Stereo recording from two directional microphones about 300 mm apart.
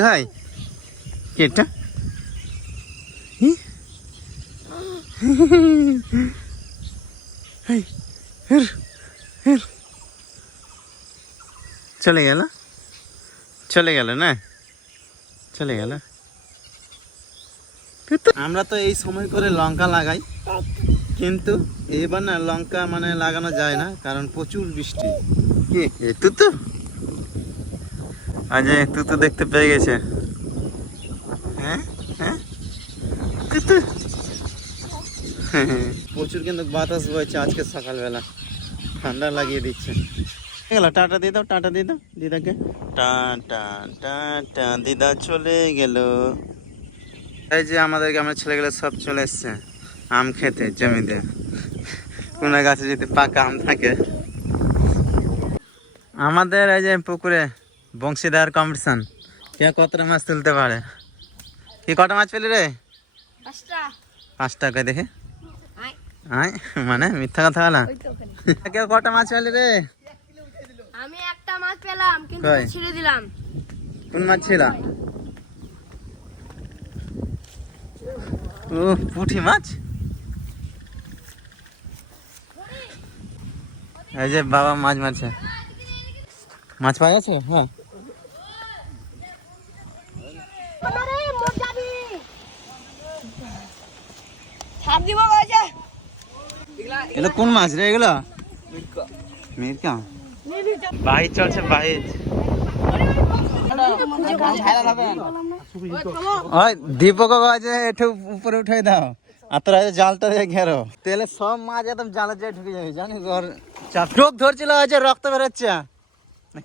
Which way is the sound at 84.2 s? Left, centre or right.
Centre.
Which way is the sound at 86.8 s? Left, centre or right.
Centre.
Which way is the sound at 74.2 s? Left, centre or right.
Centre.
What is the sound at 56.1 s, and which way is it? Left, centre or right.
Speech, centre.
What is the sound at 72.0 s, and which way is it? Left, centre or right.
Speech, centre.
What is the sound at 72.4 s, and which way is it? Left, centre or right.
Speech, centre.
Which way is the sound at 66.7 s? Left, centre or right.
Centre.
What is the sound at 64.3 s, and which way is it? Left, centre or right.
Speech, centre.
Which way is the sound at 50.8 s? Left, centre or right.
Centre.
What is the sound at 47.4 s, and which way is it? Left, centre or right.
Speech, centre.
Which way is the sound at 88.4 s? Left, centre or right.
Left.